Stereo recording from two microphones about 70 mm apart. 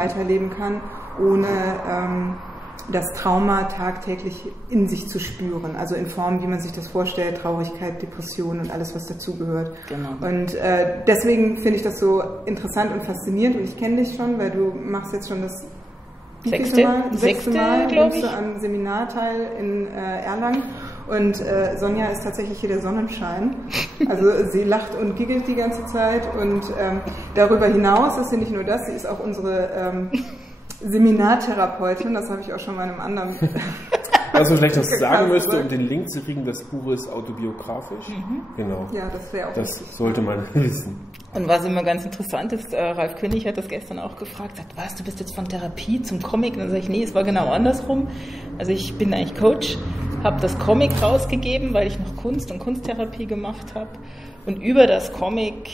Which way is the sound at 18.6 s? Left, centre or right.
Right.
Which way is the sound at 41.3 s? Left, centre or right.
Centre.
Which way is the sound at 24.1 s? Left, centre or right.
Right.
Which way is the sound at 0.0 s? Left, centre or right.
Right.